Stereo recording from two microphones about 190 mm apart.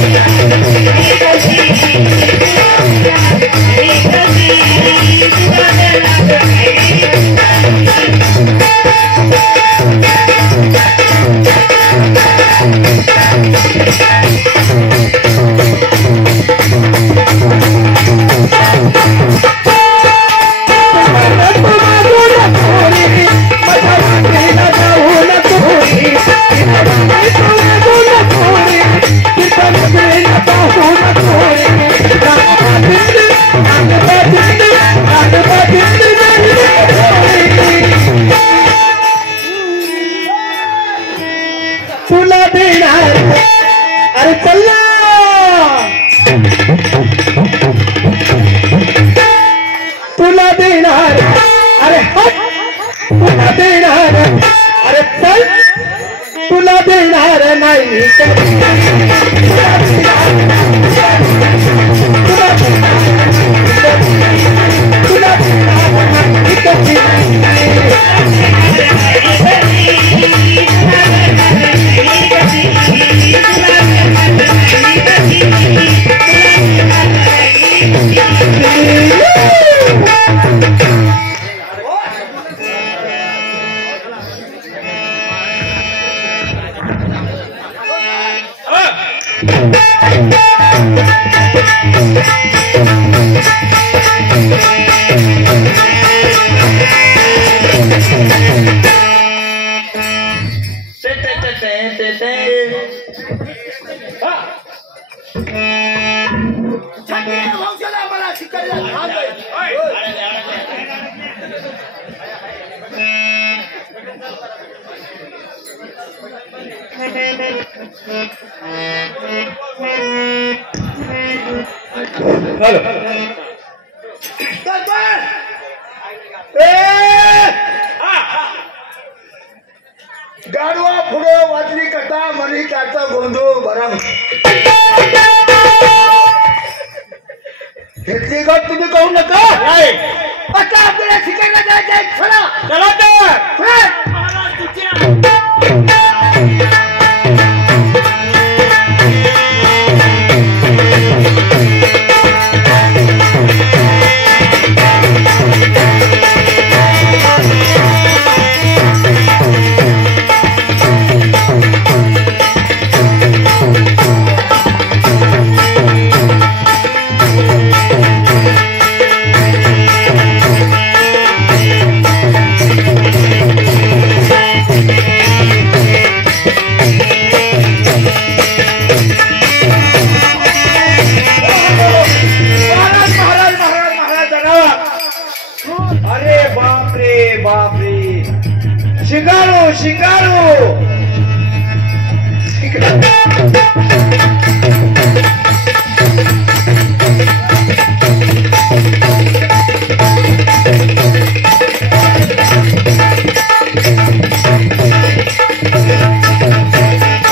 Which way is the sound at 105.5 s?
45° right (ahead or behind).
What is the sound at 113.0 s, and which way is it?
Music, 45° right (ahead or behind).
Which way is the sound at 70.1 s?
35° right (ahead or behind).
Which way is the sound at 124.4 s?
45° right (ahead or behind).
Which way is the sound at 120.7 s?
45° right (ahead or behind).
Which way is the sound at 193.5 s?
45° right (ahead or behind).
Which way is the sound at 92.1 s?
45° right (ahead or behind).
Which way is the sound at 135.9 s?
35° right (ahead or behind).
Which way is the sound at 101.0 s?
45° right (ahead or behind).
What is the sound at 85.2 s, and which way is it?
Music, 45° right (ahead or behind).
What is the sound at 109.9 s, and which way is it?
Chatter, 45° right (ahead or behind).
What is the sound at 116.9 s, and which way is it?
Speech, 45° right (ahead or behind).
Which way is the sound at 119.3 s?
40° right (ahead or behind).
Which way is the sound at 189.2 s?
40° right (ahead or behind).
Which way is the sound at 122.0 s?
45° right (ahead or behind).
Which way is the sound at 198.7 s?
45° right (ahead or behind).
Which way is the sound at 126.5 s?
45° right (ahead or behind).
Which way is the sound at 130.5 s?
35° right (ahead or behind).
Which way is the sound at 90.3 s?
40° right (ahead or behind).